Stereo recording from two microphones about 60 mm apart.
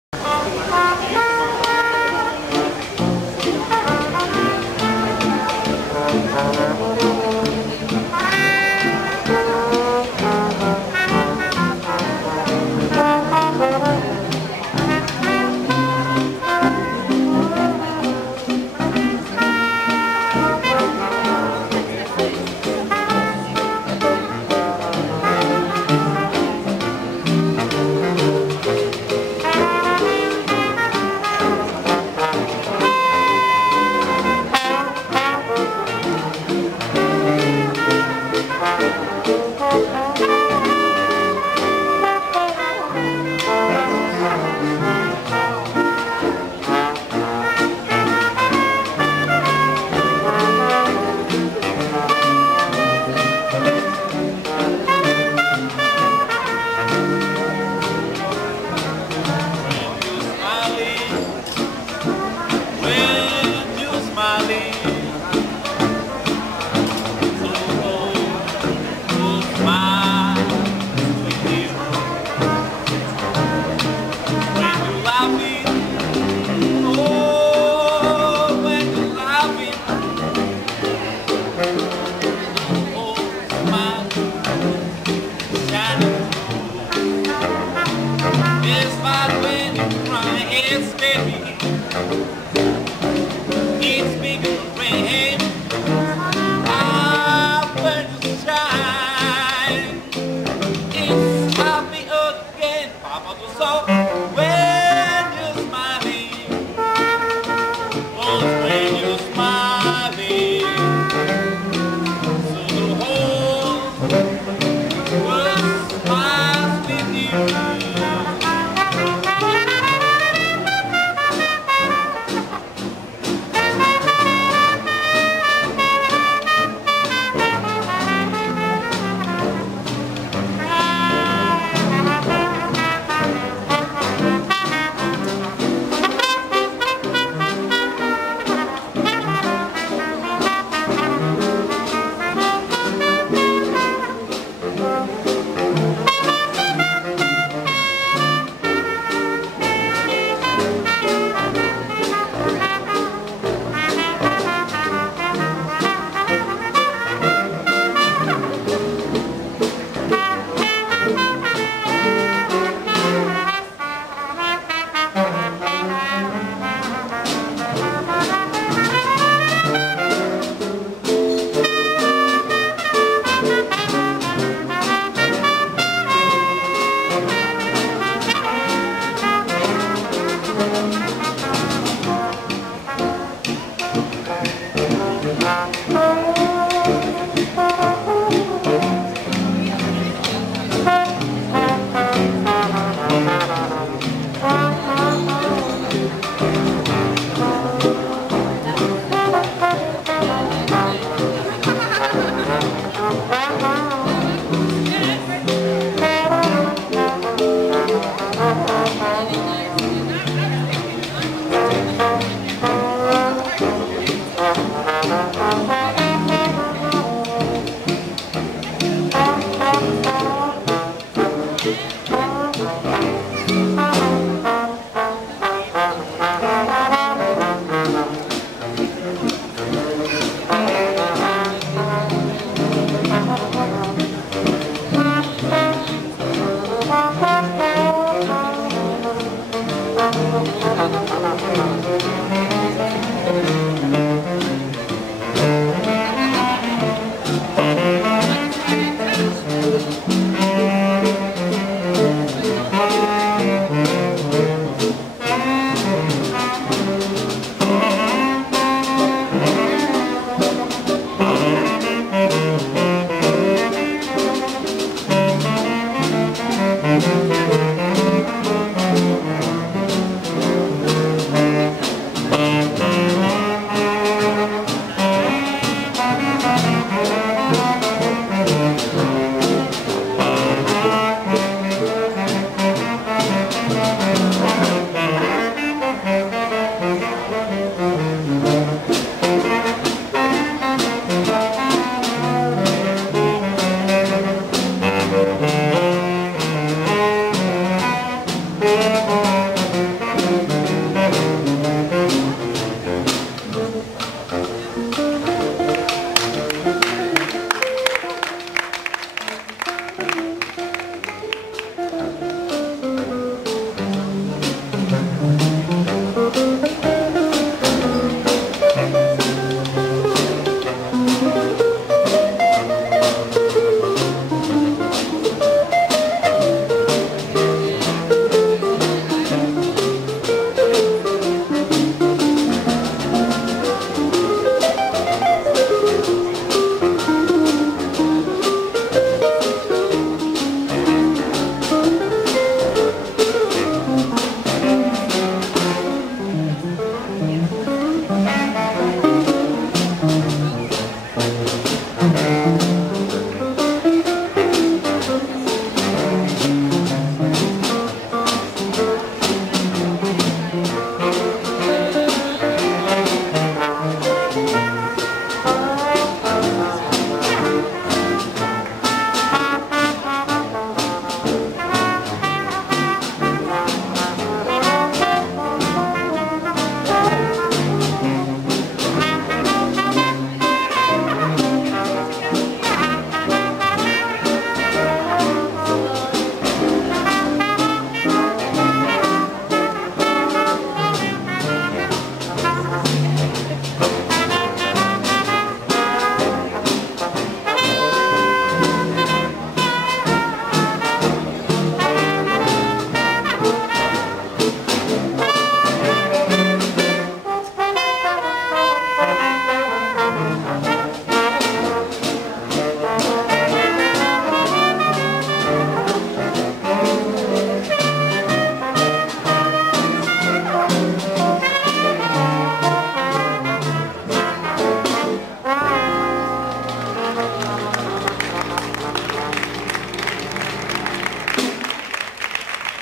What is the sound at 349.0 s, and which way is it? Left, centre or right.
Music, centre.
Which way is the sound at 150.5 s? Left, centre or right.
Centre.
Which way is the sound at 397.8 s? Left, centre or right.
Centre.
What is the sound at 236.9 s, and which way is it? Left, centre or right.
Brass instrument, centre.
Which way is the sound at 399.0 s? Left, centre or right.
Centre.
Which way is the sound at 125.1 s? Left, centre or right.
Centre.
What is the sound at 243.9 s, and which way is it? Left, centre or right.
Music, centre.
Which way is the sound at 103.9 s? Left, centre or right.
Centre.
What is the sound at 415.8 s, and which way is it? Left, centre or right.
Music, centre.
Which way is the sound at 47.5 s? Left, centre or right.
Centre.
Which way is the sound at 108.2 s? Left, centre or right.
Centre.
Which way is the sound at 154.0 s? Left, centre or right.
Centre.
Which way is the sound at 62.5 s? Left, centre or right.
Centre.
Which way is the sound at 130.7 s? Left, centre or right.
Centre.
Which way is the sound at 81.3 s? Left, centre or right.
Centre.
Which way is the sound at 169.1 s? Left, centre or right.
Centre.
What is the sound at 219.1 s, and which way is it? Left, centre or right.
Music, centre.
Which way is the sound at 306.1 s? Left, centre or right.
Right.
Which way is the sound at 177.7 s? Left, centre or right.
Centre.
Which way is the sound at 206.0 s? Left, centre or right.
Centre.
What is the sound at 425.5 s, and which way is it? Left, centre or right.
Music, right.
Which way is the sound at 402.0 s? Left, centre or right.
Centre.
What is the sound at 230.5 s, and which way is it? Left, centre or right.
Music, centre.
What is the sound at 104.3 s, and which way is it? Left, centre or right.
Music, centre.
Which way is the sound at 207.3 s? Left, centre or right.
Centre.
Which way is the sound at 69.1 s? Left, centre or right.
Centre.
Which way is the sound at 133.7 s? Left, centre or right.
Centre.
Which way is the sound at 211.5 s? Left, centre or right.
Centre.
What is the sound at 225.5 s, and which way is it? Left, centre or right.
Music, centre.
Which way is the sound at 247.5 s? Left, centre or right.
Centre.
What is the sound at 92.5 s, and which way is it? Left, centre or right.
Music, centre.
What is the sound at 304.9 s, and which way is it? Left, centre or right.
Music, centre.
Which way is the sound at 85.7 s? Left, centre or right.
Centre.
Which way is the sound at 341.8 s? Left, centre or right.
Centre.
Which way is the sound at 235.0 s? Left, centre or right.
Centre.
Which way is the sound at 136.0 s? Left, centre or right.
Centre.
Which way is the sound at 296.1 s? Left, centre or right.
Centre.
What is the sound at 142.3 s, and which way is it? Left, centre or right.
Music, centre.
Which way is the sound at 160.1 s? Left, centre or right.
Centre.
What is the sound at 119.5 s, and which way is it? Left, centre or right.
Music, centre.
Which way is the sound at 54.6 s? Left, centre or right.
Centre.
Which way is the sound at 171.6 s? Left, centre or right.
Centre.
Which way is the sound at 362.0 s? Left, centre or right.
Centre.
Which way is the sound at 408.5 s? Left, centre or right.
Centre.